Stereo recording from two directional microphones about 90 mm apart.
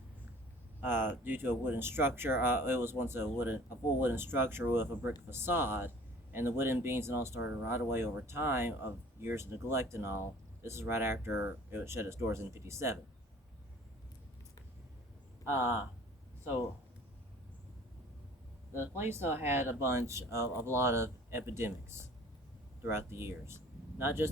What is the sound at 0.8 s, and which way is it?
Speech, 25° right (ahead or behind).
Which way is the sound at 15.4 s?
30° right (ahead or behind).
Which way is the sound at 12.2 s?
30° right (ahead or behind).